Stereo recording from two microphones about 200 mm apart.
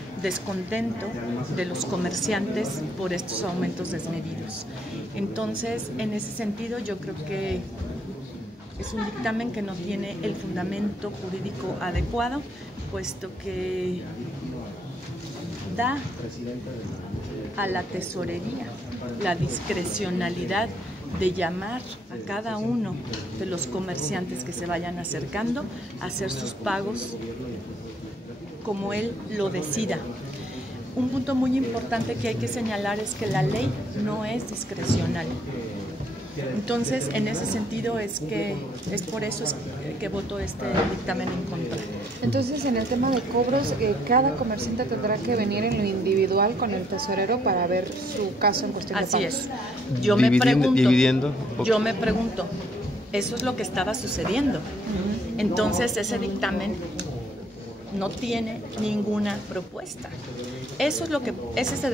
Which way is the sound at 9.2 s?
Centre (ahead or behind).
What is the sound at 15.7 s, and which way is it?
Speech, 10° right (ahead or behind).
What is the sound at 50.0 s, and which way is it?
A woman's voice, centre (ahead or behind).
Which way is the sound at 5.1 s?
5° right (ahead or behind).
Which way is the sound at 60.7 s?
Centre (ahead or behind).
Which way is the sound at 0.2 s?
5° right (ahead or behind).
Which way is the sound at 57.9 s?
5° right (ahead or behind).